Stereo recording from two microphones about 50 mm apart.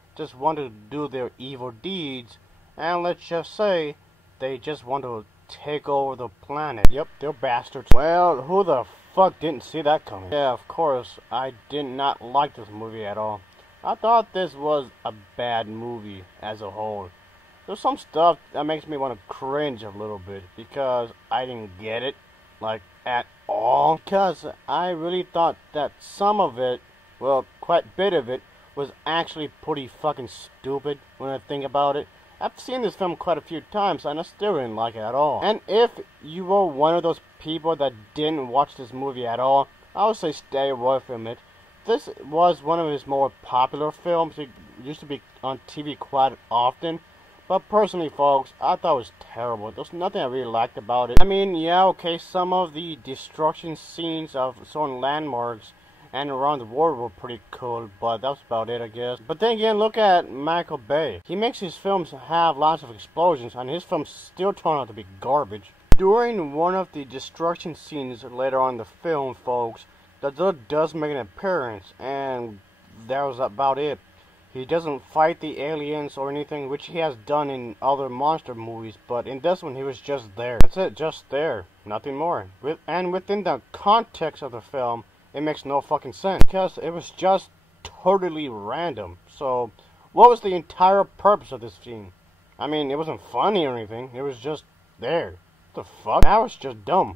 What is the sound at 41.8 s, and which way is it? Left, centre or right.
Speech, right.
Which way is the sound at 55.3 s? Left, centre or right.
Right.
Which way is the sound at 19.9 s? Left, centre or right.
Right.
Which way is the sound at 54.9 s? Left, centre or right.
Right.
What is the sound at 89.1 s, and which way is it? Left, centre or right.
Speech, right.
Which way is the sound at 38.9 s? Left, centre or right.
Right.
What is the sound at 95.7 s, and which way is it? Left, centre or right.
Speech, right.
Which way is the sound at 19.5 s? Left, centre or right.
Right.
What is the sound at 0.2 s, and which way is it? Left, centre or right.
Speech, right.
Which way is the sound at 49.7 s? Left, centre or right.
Right.